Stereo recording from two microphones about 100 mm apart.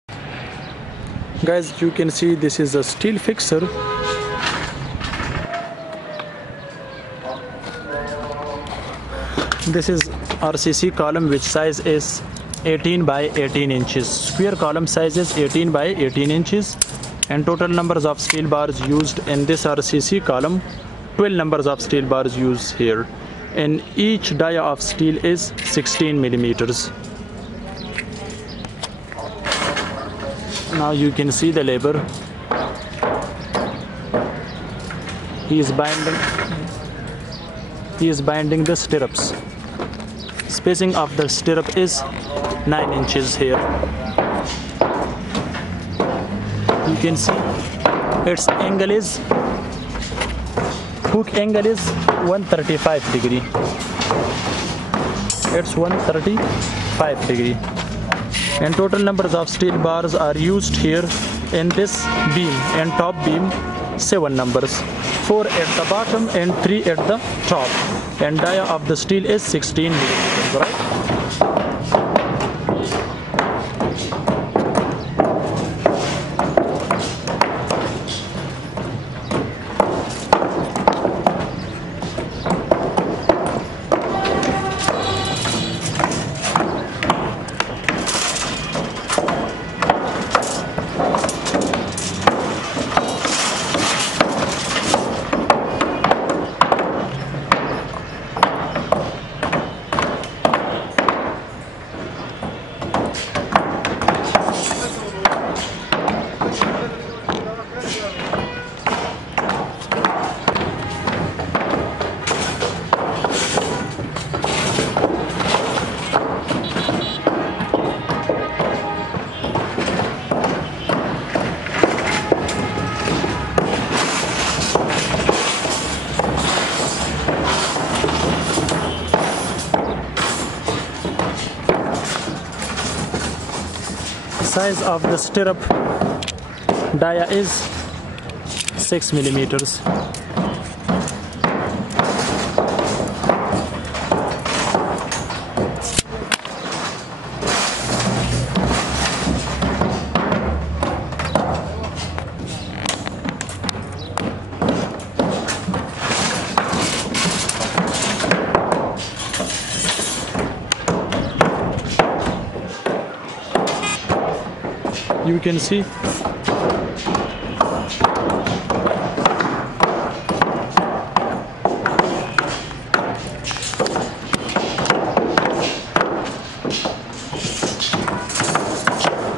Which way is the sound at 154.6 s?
50° right (ahead or behind).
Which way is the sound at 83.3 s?
50° right (ahead or behind).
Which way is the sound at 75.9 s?
20° right (ahead or behind).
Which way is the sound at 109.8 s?
45° right (ahead or behind).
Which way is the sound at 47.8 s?
70° right (ahead or behind).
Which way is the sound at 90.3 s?
5° left (ahead or behind).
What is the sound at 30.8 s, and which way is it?
Speech, 20° left (ahead or behind).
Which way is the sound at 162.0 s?
10° left (ahead or behind).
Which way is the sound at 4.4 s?
10° right (ahead or behind).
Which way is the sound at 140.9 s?
50° right (ahead or behind).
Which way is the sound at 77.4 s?
30° right (ahead or behind).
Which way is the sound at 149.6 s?
50° right (ahead or behind).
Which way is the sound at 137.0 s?
15° left (ahead or behind).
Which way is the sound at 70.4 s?
20° right (ahead or behind).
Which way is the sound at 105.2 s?
50° right (ahead or behind).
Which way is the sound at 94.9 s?
25° left (ahead or behind).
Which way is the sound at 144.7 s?
50° right (ahead or behind).